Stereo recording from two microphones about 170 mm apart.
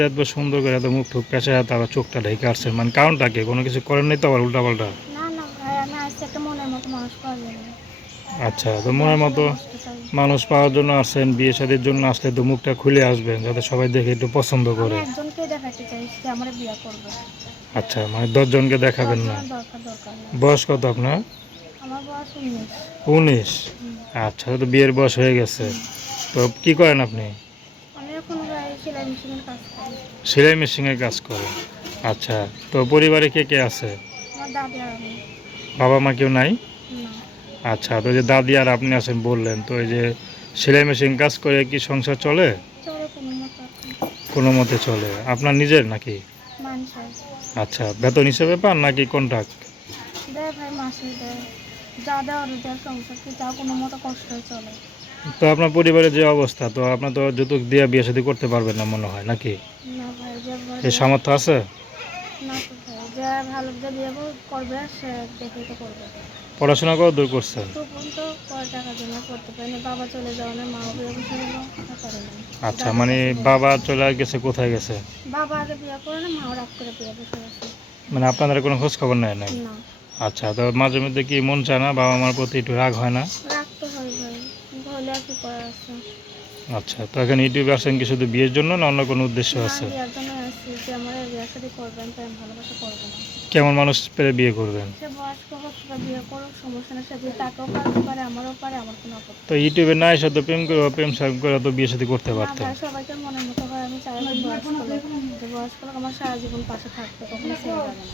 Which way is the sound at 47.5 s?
10° left (ahead or behind).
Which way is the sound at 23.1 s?
20° left (ahead or behind).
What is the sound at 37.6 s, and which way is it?
Speech, 5° left (ahead or behind).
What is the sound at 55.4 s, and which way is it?
Speech, 15° left (ahead or behind).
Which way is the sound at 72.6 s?
Centre (ahead or behind).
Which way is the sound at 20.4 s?
20° left (ahead or behind).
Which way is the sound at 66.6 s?
5° right (ahead or behind).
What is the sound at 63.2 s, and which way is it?
Child singing, 5° right (ahead or behind).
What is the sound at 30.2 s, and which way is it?
Speech, 5° left (ahead or behind).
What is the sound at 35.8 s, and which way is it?
Speech, 5° left (ahead or behind).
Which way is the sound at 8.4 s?
20° left (ahead or behind).